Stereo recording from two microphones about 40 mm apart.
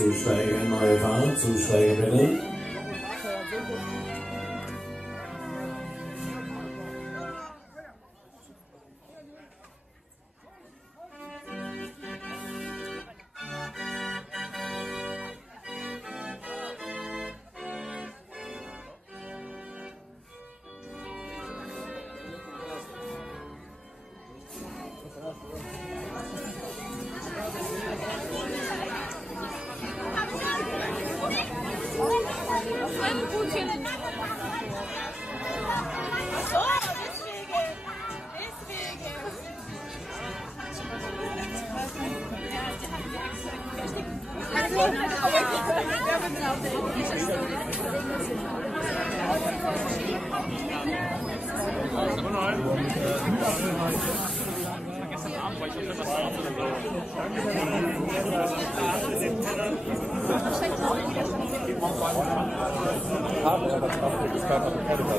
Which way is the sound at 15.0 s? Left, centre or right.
Right.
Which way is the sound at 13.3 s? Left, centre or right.
Centre.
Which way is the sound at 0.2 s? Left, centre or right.
Centre.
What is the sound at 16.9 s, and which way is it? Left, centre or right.
Organ, right.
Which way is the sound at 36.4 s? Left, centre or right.
Left.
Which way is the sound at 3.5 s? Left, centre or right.
Centre.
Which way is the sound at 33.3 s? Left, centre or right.
Centre.